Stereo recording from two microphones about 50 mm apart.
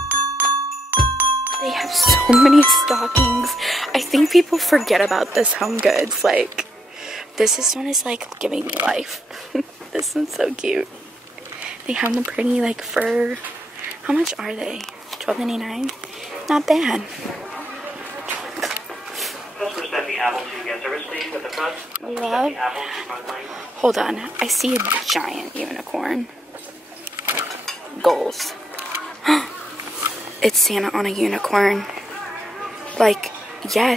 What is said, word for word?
They have so many stockings. I think people forget about this Home Goods. Like, this is one is like giving me life. This one's so cute. They have the pretty like fur. How much are they? twelve ninety-nine? Not bad. Love. Hold on. I see a giant unicorn. Goals. It's Santa on a unicorn. Like, yes.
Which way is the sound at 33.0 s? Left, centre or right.
Centre.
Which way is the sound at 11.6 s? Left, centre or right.
Right.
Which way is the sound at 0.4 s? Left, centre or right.
Right.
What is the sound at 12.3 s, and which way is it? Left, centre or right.
Speech, centre.